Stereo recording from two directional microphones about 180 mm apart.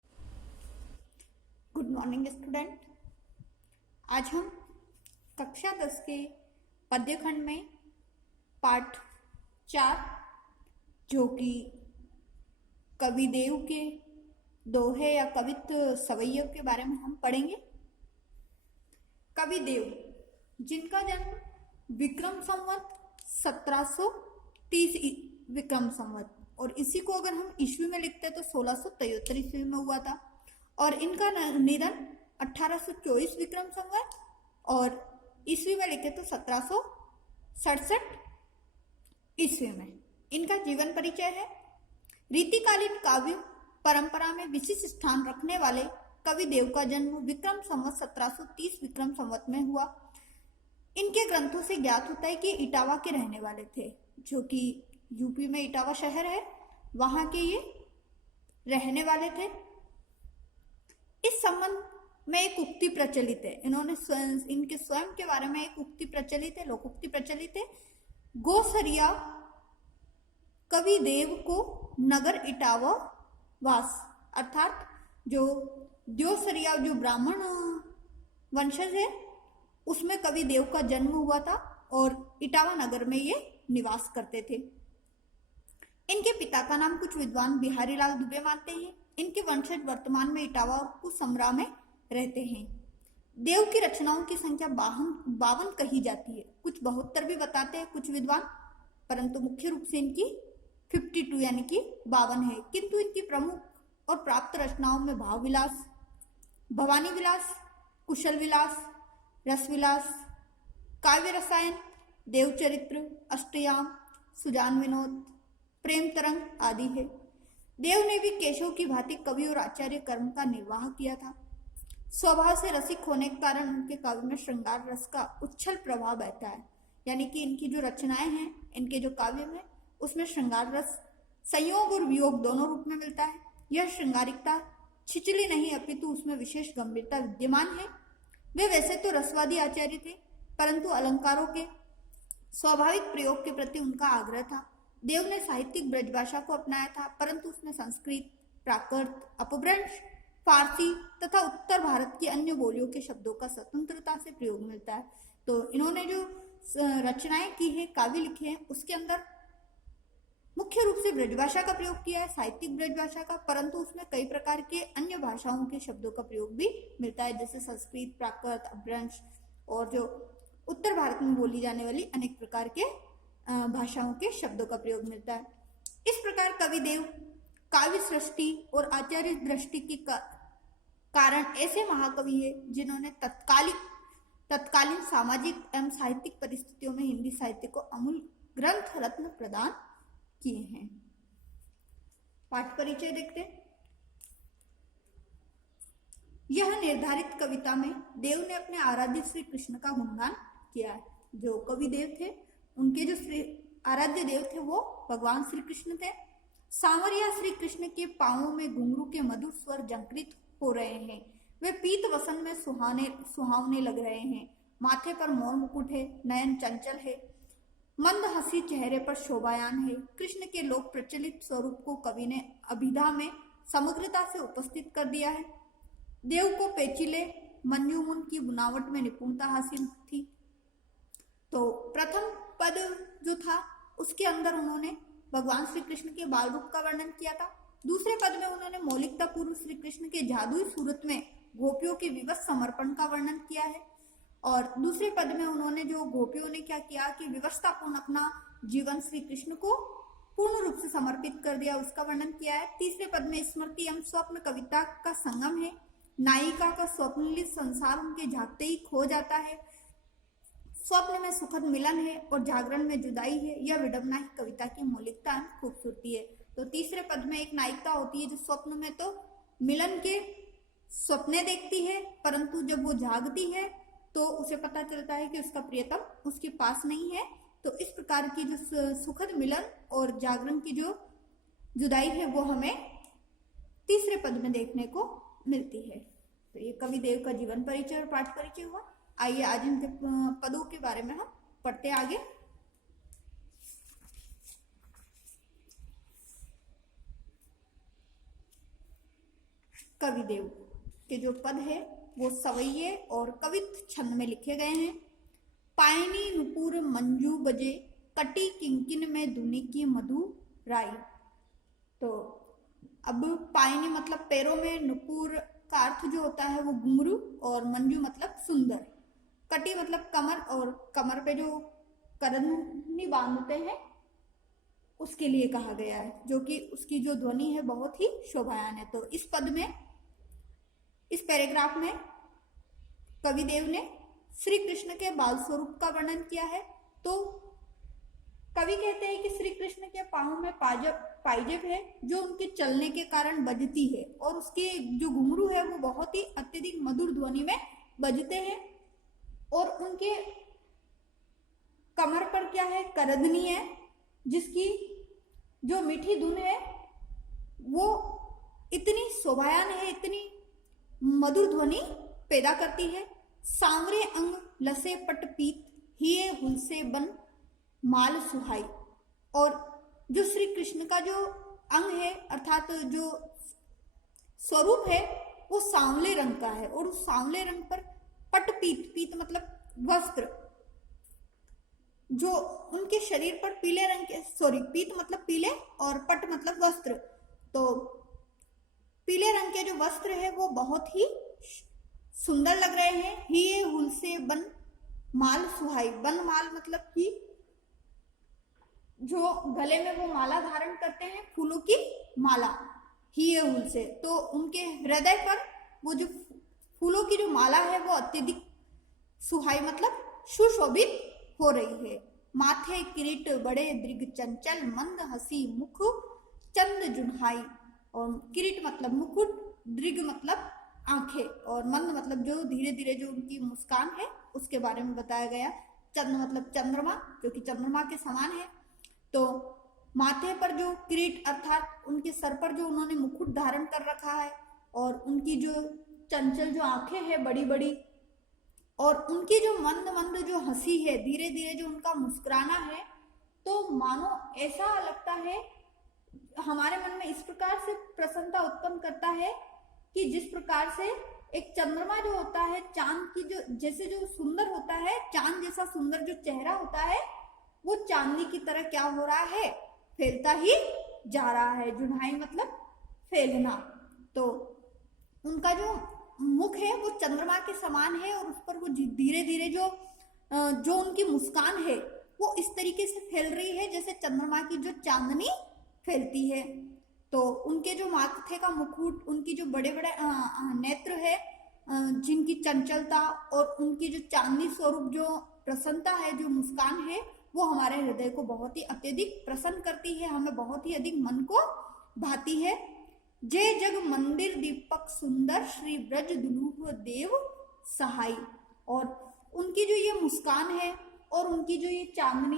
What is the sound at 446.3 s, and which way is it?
A woman's voice, 40° left (ahead or behind).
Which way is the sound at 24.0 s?
45° left (ahead or behind).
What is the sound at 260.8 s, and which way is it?
A woman's voice, 45° left (ahead or behind).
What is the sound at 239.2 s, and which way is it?
A woman's voice, 45° left (ahead or behind).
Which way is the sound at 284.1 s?
45° left (ahead or behind).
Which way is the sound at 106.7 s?
45° left (ahead or behind).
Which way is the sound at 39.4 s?
45° left (ahead or behind).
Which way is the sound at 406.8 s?
40° left (ahead or behind).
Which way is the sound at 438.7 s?
40° left (ahead or behind).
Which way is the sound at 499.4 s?
40° left (ahead or behind).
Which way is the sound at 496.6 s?
40° left (ahead or behind).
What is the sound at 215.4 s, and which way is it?
A woman's voice, 45° left (ahead or behind).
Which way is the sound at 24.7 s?
45° left (ahead or behind).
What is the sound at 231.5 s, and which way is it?
A woman's voice, 45° left (ahead or behind).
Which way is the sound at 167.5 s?
40° left (ahead or behind).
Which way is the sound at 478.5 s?
40° left (ahead or behind).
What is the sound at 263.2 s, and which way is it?
A woman's voice, 45° left (ahead or behind).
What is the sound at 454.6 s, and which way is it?
A woman's voice, 40° left (ahead or behind).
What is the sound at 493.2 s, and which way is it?
A woman's voice, 40° left (ahead or behind).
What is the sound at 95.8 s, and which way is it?
A woman's voice, 45° left (ahead or behind).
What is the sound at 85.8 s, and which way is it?
A woman's voice, 45° left (ahead or behind).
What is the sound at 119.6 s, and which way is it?
A woman's voice, 45° left (ahead or behind).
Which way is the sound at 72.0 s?
45° left (ahead or behind).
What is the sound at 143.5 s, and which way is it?
A woman's voice, 45° left (ahead or behind).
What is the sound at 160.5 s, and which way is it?
A woman's voice, 45° left (ahead or behind).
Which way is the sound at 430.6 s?
40° left (ahead or behind).